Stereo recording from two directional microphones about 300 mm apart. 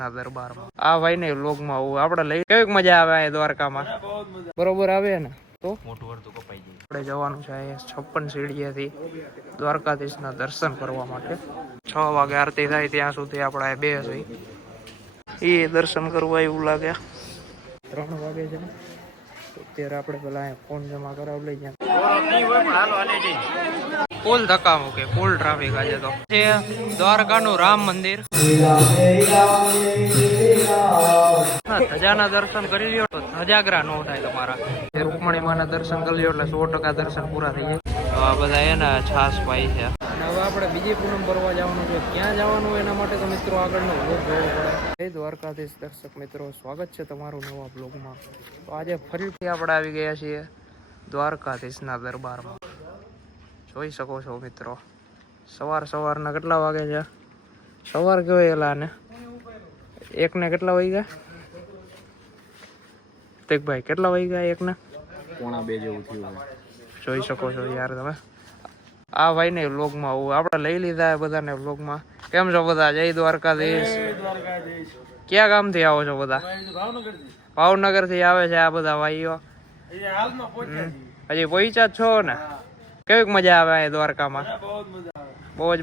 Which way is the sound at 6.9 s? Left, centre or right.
Centre.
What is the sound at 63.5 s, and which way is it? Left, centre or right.
Speech, centre.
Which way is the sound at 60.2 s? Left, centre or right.
Centre.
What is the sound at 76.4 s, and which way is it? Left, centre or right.
Speech, centre.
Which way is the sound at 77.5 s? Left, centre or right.
Centre.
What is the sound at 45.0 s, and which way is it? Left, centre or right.
Speech, centre.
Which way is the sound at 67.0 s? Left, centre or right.
Centre.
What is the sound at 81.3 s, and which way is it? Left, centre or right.
Speech, centre.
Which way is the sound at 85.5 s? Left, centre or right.
Centre.